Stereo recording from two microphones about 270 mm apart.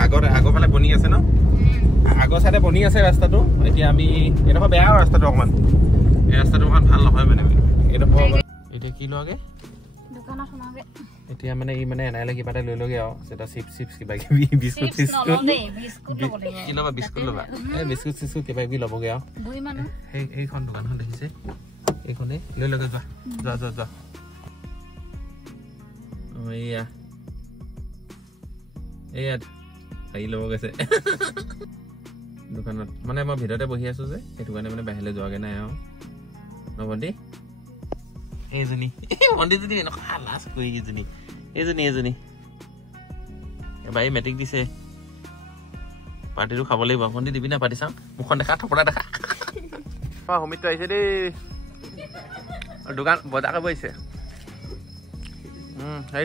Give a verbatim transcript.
আগৰ আগৰফালে বনি আছে ন আগৰ সাইডে বনি আছে ৰাস্তাটো এতিয়া আমি এডোখৰ বেয়া ৰাস্তাটো অকমান এই ৰাস্তাটো অকমান ভাল নহয় মানে এডোখৰ এটা কি লগে দোকানত সোমাবে এতিয়া মানে ই মানে এনাইলে কিবা এটা লৈ লগে আও সেটা চিপস চিপস কিবা কিবি বিস্কুট বিস্কুট বিস্কুট লবলে কি লবা বিস্কুট লবা এই বিস্কুট চিপস কিবা কিবি লবগে আও দুই মানুহ এই এইখন দোকানখন দেখিছে এইখনে লৈ লগে যা যা যা যা ওয়া এয়া খাই লব গৈছে দোকানত মানে মই ভিতৰতে বহি আছো যে সেইটো কাৰণে মানে বাহিৰলৈ যোৱাগে নাই আও নবন্দি এজনী বন্দি যদি এনেকা লাজ কৰি এজনী এজনী এজনী এবাই মেট্ৰিক দিছে পাৰ্টিটো খাব লাগিব বন্দি দিবি না পাৰ্টি চাম মুখন দেখা থপৰা দেখা অ হমিত আহিছে দেই দোকান বজাৰ কৰিব আহিছে উম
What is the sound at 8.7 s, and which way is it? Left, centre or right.
Speech, centre.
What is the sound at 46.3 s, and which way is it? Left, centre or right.
Speech, left.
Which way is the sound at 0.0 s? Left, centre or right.
Centre.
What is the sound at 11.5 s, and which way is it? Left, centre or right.
Speech, centre.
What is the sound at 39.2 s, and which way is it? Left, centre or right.
Speech, left.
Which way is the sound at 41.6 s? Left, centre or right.
Left.